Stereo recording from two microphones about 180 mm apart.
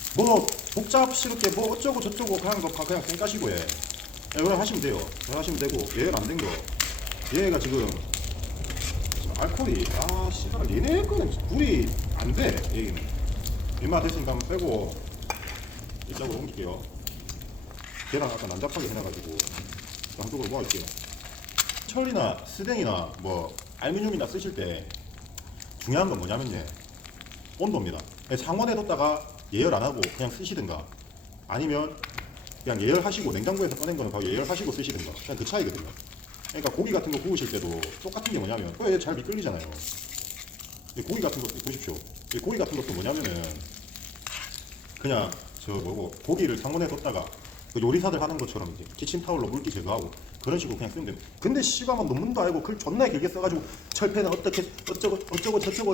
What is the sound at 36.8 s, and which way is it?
Speech, 10° left (ahead or behind).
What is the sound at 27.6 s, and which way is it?
A man's voice, 30° left (ahead or behind).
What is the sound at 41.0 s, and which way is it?
Speech, 30° left (ahead or behind).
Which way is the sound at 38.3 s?
30° left (ahead or behind).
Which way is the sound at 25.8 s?
30° left (ahead or behind).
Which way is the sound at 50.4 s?
30° left (ahead or behind).